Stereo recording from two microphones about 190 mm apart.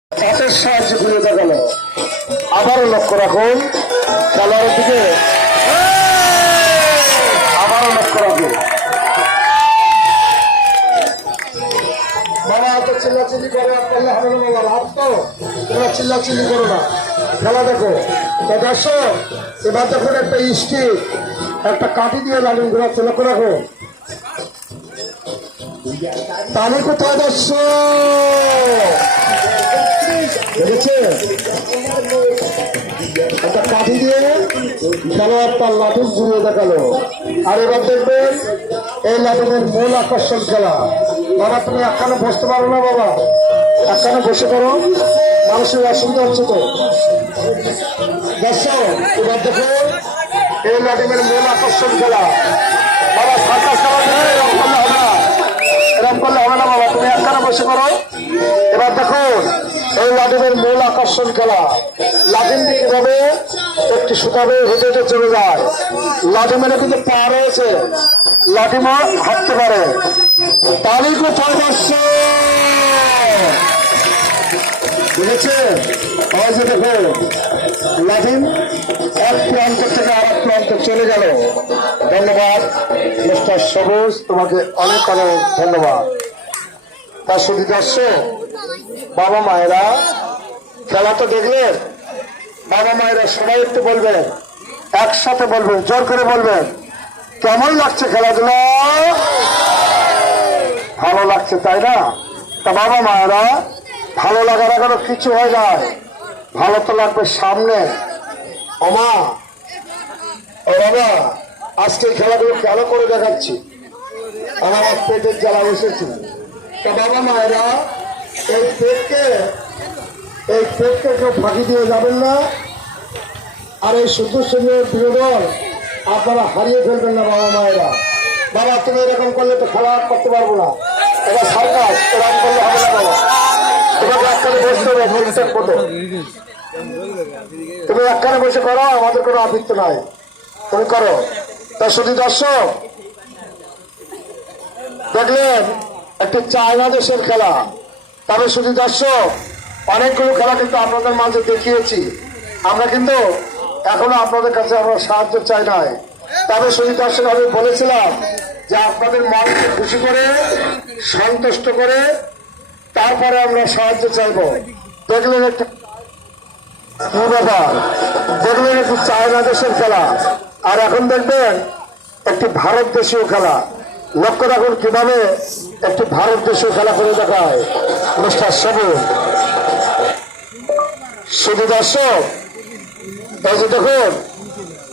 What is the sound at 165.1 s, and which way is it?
A man's voice, 25° left (ahead or behind).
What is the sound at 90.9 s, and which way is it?
A man's voice, 30° right (ahead or behind).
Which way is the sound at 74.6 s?
50° left (ahead or behind).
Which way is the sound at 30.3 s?
50° right (ahead or behind).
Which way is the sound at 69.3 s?
15° left (ahead or behind).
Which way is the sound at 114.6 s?
35° left (ahead or behind).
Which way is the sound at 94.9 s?
Centre (ahead or behind).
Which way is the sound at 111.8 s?
65° left (ahead or behind).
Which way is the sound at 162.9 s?
50° left (ahead or behind).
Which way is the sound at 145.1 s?
25° left (ahead or behind).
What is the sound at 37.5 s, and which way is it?
A man's voice, 10° right (ahead or behind).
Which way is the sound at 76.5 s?
45° left (ahead or behind).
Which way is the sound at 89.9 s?
45° left (ahead or behind).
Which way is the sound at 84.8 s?
25° right (ahead or behind).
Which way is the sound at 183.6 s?
25° left (ahead or behind).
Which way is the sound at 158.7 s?
55° left (ahead or behind).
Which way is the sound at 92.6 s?
55° right (ahead or behind).